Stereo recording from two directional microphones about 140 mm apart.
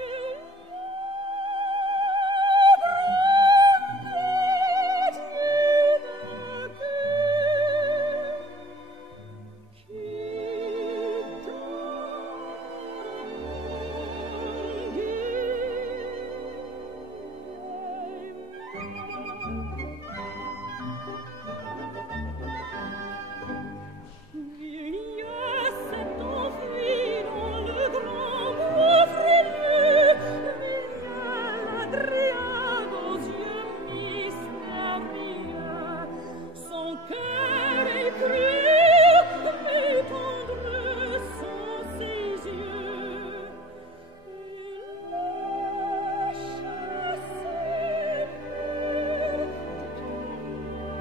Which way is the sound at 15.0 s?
70° right (ahead or behind).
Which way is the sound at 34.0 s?
35° right (ahead or behind).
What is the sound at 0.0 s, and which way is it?
Music, 40° right (ahead or behind).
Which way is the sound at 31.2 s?
20° right (ahead or behind).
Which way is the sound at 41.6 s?
45° right (ahead or behind).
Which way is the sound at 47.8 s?
40° right (ahead or behind).